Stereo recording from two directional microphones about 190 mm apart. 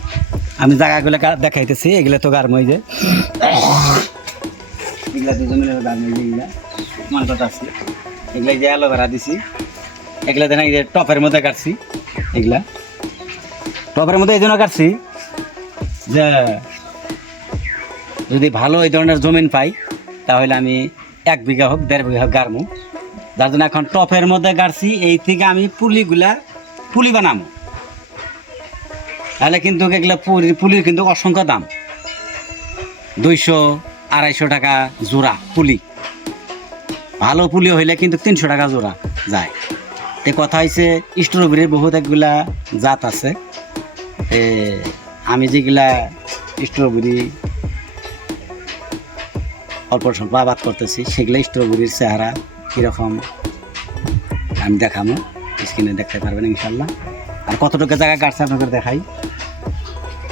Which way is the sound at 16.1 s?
40° right (ahead or behind).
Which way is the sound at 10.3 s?
5° left (ahead or behind).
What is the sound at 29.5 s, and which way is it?
A man's voice, 20° right (ahead or behind).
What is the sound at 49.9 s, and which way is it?
Speech, 20° right (ahead or behind).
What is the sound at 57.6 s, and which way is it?
Speech, 15° right (ahead or behind).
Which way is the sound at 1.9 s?
55° right (ahead or behind).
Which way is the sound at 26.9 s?
35° right (ahead or behind).